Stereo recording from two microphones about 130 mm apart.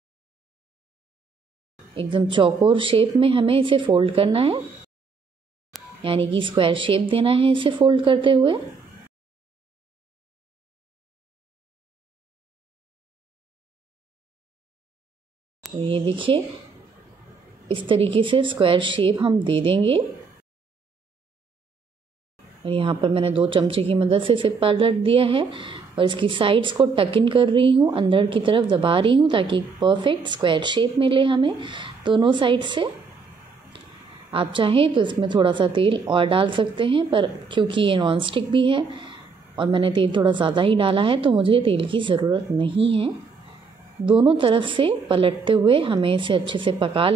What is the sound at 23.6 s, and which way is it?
A woman's voice, 45° right (ahead or behind).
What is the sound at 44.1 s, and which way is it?
A woman's voice, 40° right (ahead or behind).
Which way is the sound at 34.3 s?
40° right (ahead or behind).